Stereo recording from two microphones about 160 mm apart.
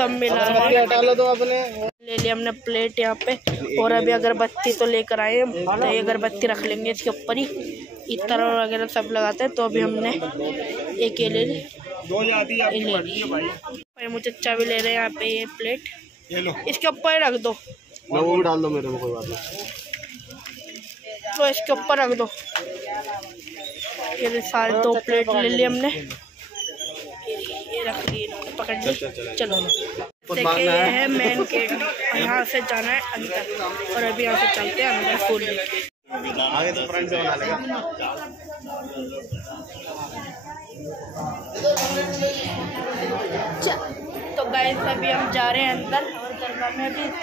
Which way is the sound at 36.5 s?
30° right (ahead or behind).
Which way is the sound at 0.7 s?
40° right (ahead or behind).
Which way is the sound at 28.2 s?
Centre (ahead or behind).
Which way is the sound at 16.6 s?
10° left (ahead or behind).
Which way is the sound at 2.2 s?
5° left (ahead or behind).